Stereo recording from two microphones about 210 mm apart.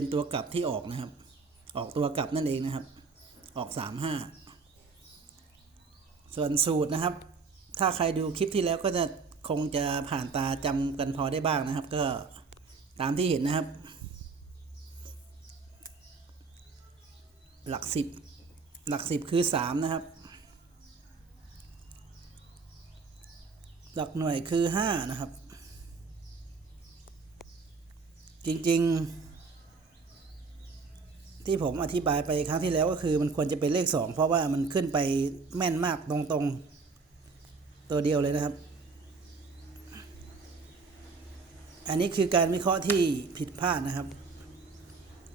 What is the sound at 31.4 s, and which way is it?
Speech, 20° right (ahead or behind).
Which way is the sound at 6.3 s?
25° right (ahead or behind).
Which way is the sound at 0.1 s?
25° right (ahead or behind).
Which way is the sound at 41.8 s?
20° right (ahead or behind).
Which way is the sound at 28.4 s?
20° right (ahead or behind).